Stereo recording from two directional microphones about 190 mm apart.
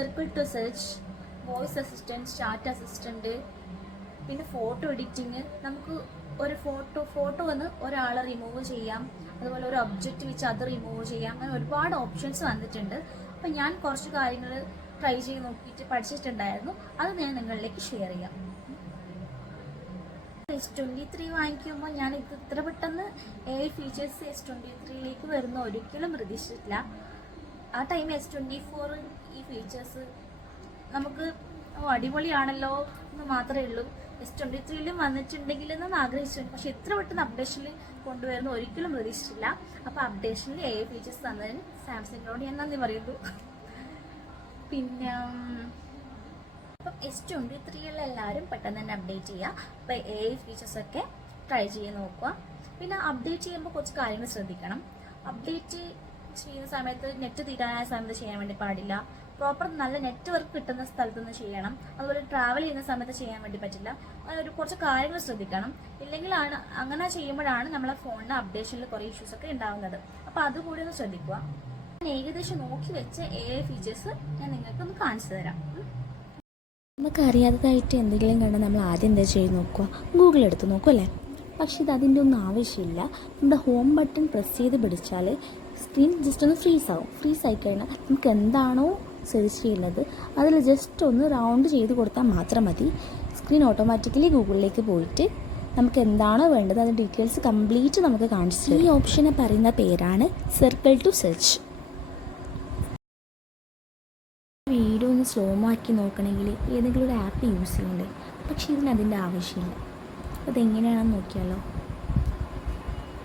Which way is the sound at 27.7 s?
10° right (ahead or behind).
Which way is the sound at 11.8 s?
15° right (ahead or behind).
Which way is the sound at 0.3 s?
15° right (ahead or behind).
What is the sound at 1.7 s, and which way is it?
A woman's voice, 15° right (ahead or behind).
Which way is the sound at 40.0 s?
15° right (ahead or behind).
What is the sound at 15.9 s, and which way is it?
A woman's voice, 15° right (ahead or behind).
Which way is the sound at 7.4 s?
15° right (ahead or behind).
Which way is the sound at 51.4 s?
15° right (ahead or behind).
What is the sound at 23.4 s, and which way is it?
A woman's voice, 15° right (ahead or behind).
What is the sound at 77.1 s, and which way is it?
A woman's voice, 35° left (ahead or behind).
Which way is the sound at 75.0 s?
10° right (ahead or behind).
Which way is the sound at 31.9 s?
10° right (ahead or behind).